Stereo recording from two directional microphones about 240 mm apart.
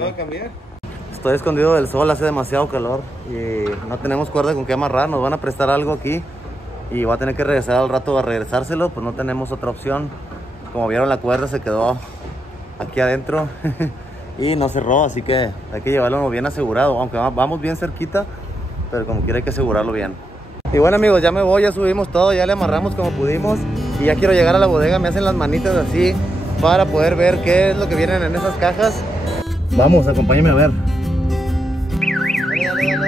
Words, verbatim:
¿Va a cambiar? Estoy escondido del sol, hace demasiado calor y no tenemos cuerda con qué amarrar. Nos van a prestar algo aquí y voy a tener que regresar al rato a regresárselo, pues no tenemos otra opción. Como vieron, la cuerda se quedó aquí adentro y no cerró, así que hay que llevarlo bien asegurado, aunque vamos bien cerquita, pero como quiera hay que asegurarlo bien. Y bueno amigos, ya me voy, ya subimos todo, ya le amarramos como pudimos y ya quiero llegar a la bodega. Me hacen las manitas así para poder ver qué es lo que vienen en esas cajas. Vamos, acompáñenme a ver. Dale, dale, dale.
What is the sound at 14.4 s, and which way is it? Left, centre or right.
Speech, left.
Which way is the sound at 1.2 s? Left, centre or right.
Centre.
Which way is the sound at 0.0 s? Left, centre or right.
Left.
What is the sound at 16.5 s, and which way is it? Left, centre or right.
Speech, centre.